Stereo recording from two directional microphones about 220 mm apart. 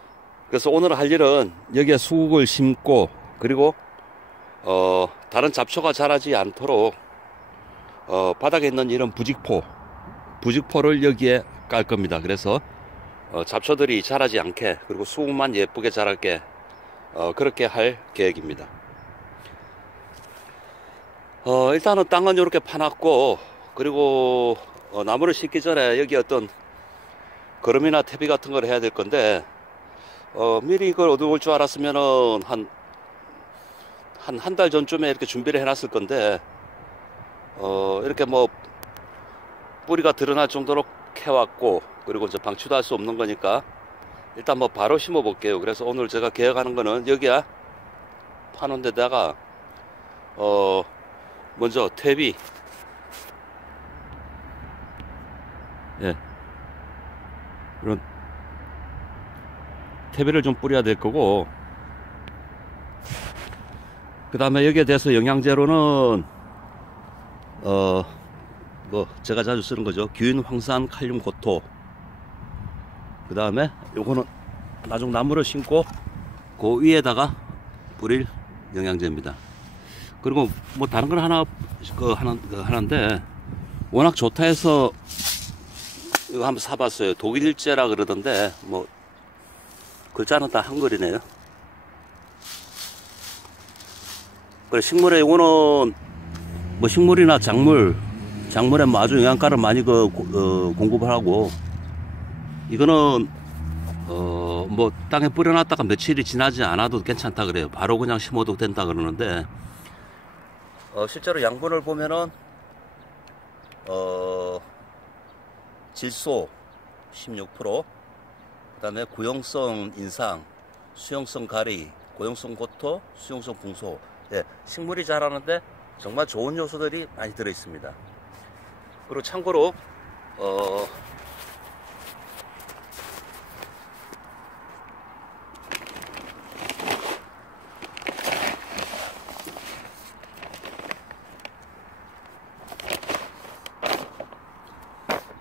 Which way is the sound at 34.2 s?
Centre (ahead or behind).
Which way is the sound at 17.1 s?
5° right (ahead or behind).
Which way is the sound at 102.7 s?
Centre (ahead or behind).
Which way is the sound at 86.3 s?
Centre (ahead or behind).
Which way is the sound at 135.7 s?
40° right (ahead or behind).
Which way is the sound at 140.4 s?
35° right (ahead or behind).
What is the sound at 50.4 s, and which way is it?
Speech, 5° right (ahead or behind).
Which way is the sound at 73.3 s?
5° left (ahead or behind).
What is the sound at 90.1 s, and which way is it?
Speech, 10° right (ahead or behind).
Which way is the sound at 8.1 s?
Centre (ahead or behind).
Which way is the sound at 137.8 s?
40° right (ahead or behind).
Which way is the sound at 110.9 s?
5° left (ahead or behind).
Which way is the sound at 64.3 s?
Centre (ahead or behind).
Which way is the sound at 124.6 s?
10° left (ahead or behind).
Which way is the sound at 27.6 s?
5° right (ahead or behind).